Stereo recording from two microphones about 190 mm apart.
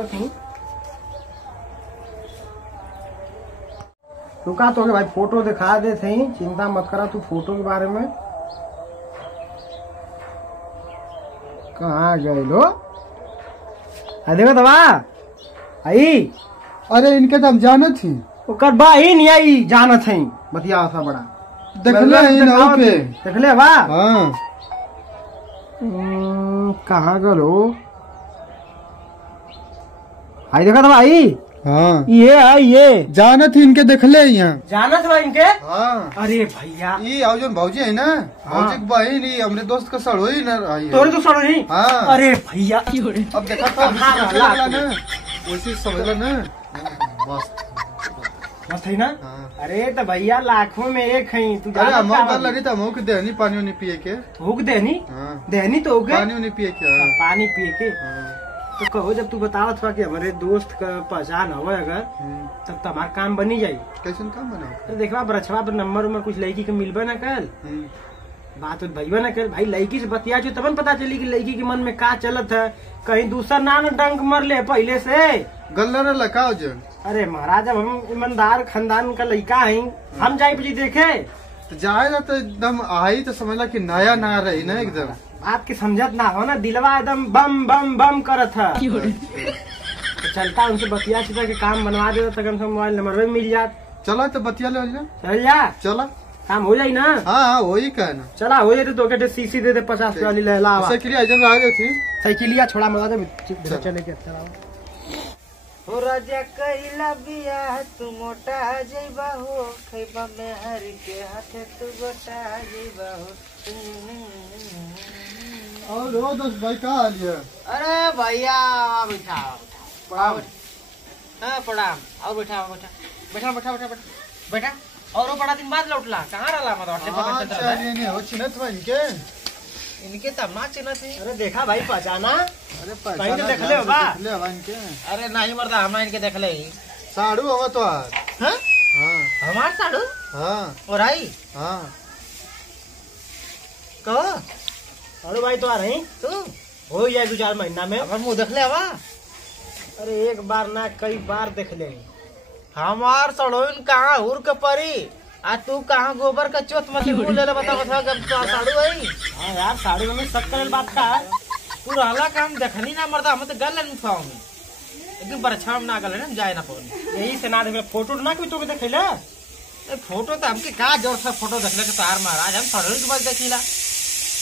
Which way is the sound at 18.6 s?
15° right (ahead or behind).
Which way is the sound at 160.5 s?
10° left (ahead or behind).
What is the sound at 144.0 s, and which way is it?
Speech, 15° left (ahead or behind).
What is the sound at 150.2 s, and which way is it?
Speech, 20° left (ahead or behind).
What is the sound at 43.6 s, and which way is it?
Speech, centre (ahead or behind).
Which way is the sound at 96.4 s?
15° left (ahead or behind).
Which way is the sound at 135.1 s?
Centre (ahead or behind).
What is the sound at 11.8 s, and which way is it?
A woman's voice, 25° right (ahead or behind).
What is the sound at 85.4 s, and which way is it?
Speech, 10° left (ahead or behind).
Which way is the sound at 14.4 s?
35° right (ahead or behind).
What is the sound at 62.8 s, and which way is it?
A woman's voice, 10° left (ahead or behind).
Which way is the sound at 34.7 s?
5° left (ahead or behind).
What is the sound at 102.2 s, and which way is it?
Speech, 20° left (ahead or behind).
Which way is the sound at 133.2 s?
Centre (ahead or behind).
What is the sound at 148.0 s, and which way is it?
Speech, 10° left (ahead or behind).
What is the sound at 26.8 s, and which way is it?
Speech, 30° right (ahead or behind).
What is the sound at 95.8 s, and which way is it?
A man's voice, centre (ahead or behind).